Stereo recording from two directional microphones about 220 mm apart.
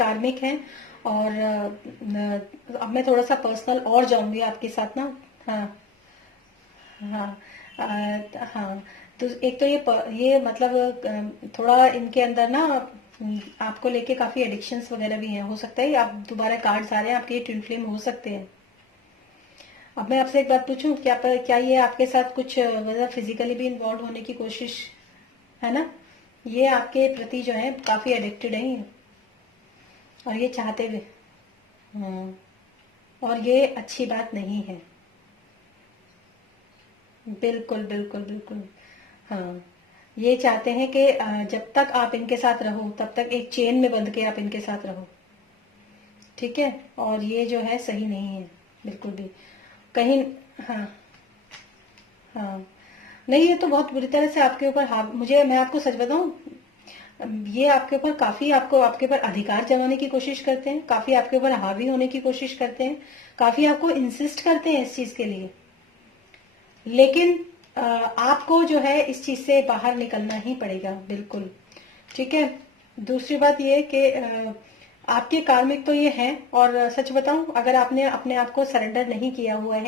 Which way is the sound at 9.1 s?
35° left (ahead or behind).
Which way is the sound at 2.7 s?
35° left (ahead or behind).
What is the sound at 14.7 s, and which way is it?
Speech, 40° left (ahead or behind).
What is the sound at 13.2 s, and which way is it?
Speech, 50° left (ahead or behind).